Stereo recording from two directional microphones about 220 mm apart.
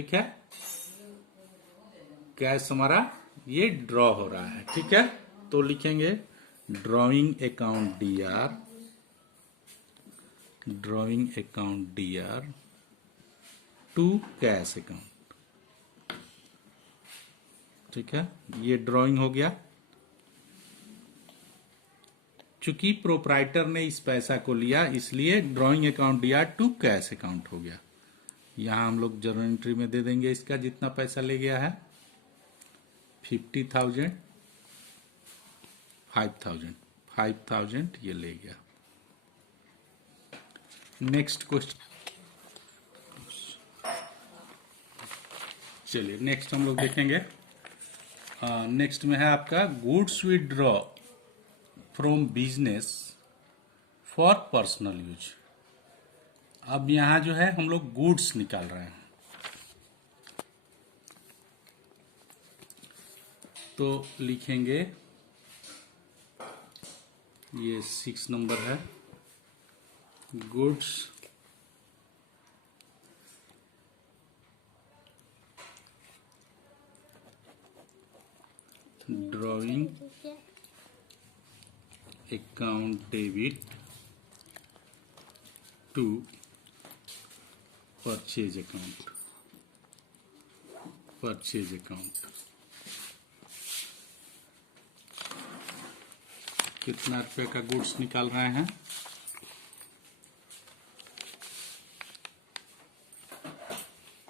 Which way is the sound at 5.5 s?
45° right (ahead or behind).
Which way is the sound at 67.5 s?
45° right (ahead or behind).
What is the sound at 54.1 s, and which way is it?
Speech, 45° right (ahead or behind).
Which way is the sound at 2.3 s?
40° right (ahead or behind).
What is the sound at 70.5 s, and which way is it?
Speech, 45° right (ahead or behind).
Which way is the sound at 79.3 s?
45° right (ahead or behind).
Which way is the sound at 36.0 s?
50° right (ahead or behind).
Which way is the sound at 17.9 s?
50° right (ahead or behind).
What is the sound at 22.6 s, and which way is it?
Speech, 50° right (ahead or behind).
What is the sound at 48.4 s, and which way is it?
Speech, 50° right (ahead or behind).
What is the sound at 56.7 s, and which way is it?
Speech, 50° right (ahead or behind).